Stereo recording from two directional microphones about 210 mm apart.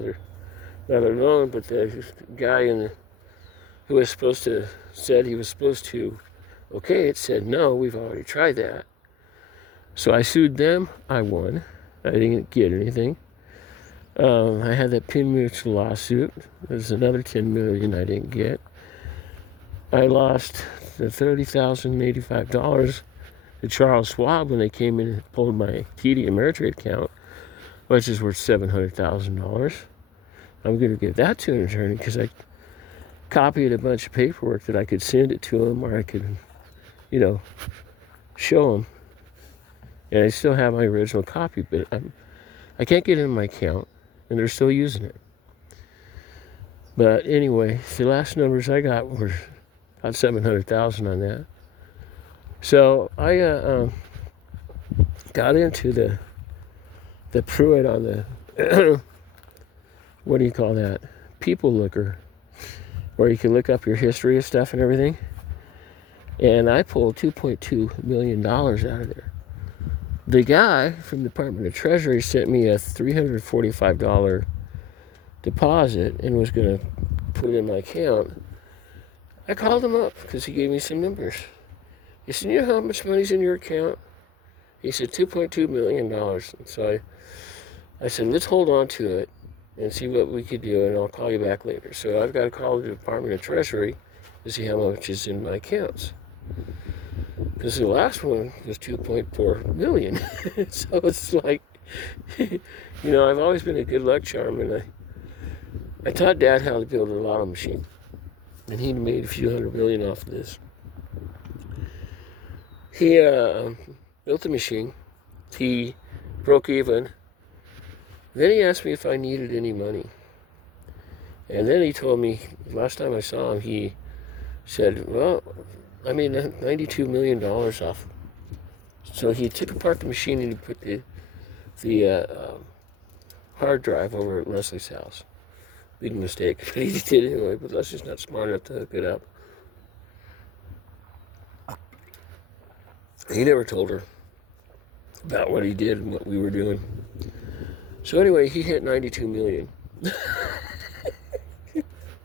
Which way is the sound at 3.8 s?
55° left (ahead or behind).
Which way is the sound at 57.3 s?
40° left (ahead or behind).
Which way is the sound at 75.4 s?
50° left (ahead or behind).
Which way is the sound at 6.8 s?
60° left (ahead or behind).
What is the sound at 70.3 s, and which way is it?
Speech, 55° left (ahead or behind).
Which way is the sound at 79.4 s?
50° left (ahead or behind).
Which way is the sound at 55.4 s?
60° left (ahead or behind).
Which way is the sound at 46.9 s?
55° left (ahead or behind).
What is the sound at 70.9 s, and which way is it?
Speech, 45° left (ahead or behind).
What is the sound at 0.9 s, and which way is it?
Speech, 50° left (ahead or behind).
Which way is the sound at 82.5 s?
50° left (ahead or behind).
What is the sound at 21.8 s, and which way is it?
Speech, 55° left (ahead or behind).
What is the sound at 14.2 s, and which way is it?
Speech, 55° left (ahead or behind).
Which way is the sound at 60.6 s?
50° left (ahead or behind).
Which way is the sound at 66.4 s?
50° left (ahead or behind).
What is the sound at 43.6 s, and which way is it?
Speech, 50° left (ahead or behind).